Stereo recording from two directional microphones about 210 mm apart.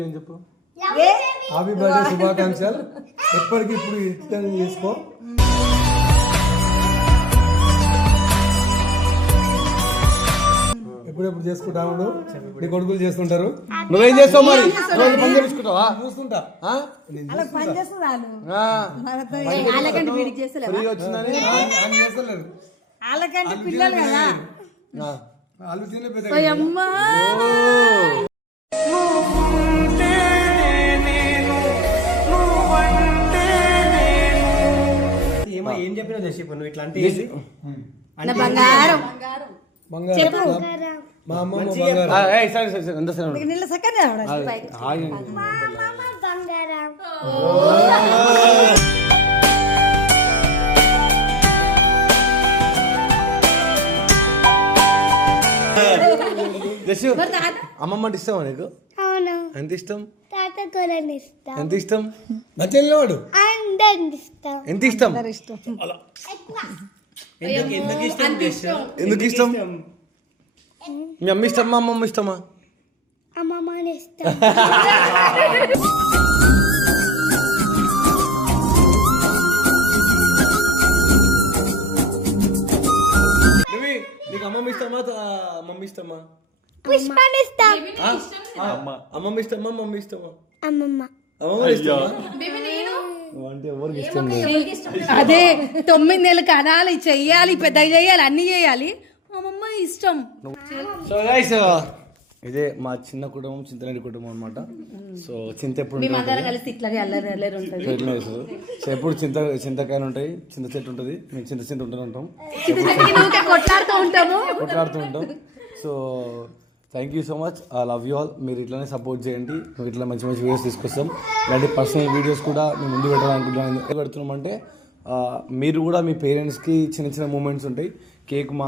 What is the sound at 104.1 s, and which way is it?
Speech, 15° right (ahead or behind).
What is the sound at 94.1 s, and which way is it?
A woman's voice, 50° left (ahead or behind).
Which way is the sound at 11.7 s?
15° right (ahead or behind).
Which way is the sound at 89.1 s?
35° right (ahead or behind).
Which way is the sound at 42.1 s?
5° left (ahead or behind).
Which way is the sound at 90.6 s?
50° left (ahead or behind).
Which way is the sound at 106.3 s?
10° left (ahead or behind).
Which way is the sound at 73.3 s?
50° left (ahead or behind).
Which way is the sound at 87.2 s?
30° right (ahead or behind).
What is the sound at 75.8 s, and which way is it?
Music, centre (ahead or behind).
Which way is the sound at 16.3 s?
50° left (ahead or behind).